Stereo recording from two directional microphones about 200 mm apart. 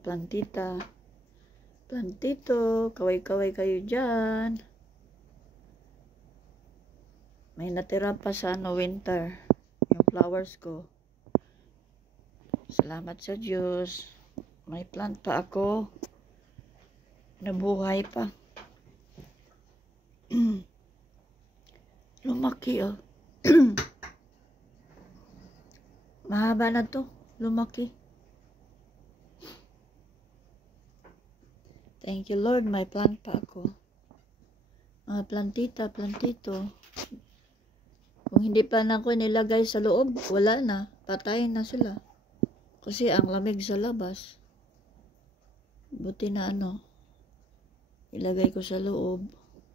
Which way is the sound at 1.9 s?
15° left (ahead or behind).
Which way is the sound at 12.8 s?
15° left (ahead or behind).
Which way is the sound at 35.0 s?
20° left (ahead or behind).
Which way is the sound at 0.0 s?
10° left (ahead or behind).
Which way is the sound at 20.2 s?
15° left (ahead or behind).